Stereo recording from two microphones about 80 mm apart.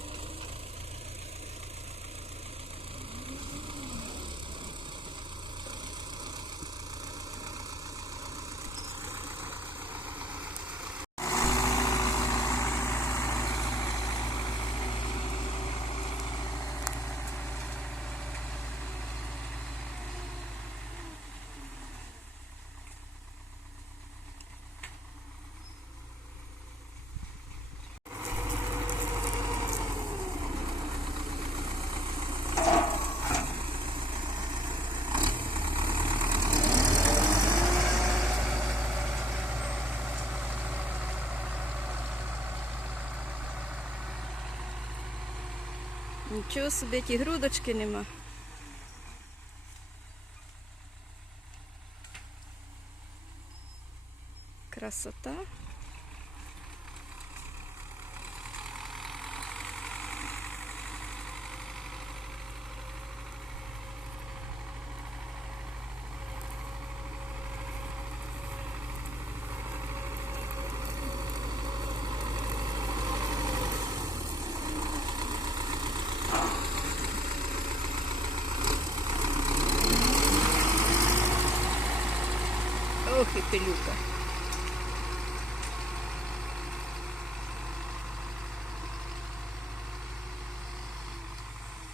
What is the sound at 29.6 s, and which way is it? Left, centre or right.
Vehicle, right.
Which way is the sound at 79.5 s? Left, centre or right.
Right.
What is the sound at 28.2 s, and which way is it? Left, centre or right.
Vehicle, right.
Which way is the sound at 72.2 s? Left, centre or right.
Right.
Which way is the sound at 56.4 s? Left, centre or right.
Centre.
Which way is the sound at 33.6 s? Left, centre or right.
Right.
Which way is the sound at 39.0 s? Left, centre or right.
Right.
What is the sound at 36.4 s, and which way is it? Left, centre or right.
Vehicle, right.